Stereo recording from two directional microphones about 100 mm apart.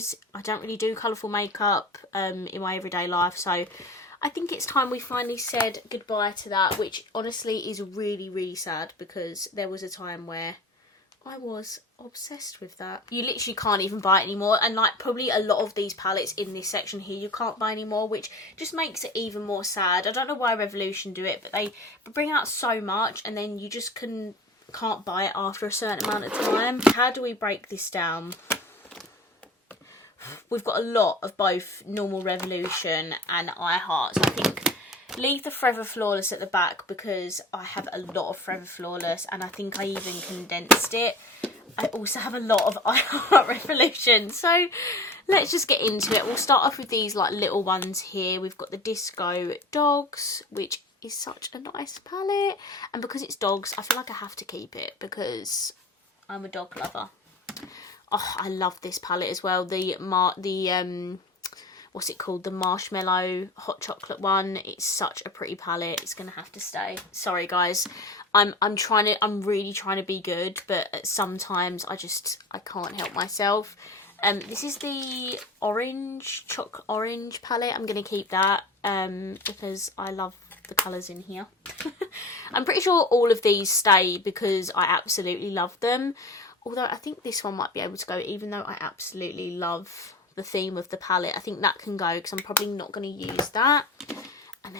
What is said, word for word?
I don't really do colourful makeup um, in my everyday life, so I think it's time we finally said goodbye to that, which honestly is really, really sad, because there was a time where I was obsessed with that. You literally can't even buy it anymore, and like probably a lot of these palettes in this section here you can't buy anymore, which just makes it even more sad. I don't know why Revolution do it, but they bring out so much and then you just can, can't buy it after a certain amount of time. How do we break this down? We've got a lot of both normal Revolution and I Heart, so I think leave the Forever Flawless at the back because I have a lot of Forever Flawless, and I think I even condensed it. I also have a lot of I Heart Revolution, so let's just get into it. We'll start off with these like little ones here. We've got the Disco Dogs, which is such a nice palette, and because it's dogs I feel like I have to keep it because I'm a dog lover. Oh, I love this palette as well. The mar the um what's it called, the marshmallow hot chocolate one. It's such a pretty palette. It's gonna have to stay. Sorry guys, I'm I'm trying to I'm really trying to be good, but sometimes I just I can't help myself. Um this is the orange choc orange palette. I'm gonna keep that um because I love the colours in here. I'm pretty sure all of these stay because I absolutely love them, although I think this one might be able to go, even though I absolutely love the theme of the palette. I think that can go because I'm probably not going to use that. And then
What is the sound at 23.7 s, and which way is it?
Speech, 35° left (ahead or behind).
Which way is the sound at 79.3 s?
20° left (ahead or behind).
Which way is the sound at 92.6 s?
45° left (ahead or behind).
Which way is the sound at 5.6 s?
40° left (ahead or behind).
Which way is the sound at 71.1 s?
30° left (ahead or behind).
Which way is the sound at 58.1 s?
35° left (ahead or behind).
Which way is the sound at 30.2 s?
25° left (ahead or behind).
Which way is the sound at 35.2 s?
20° left (ahead or behind).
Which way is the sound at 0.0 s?
30° left (ahead or behind).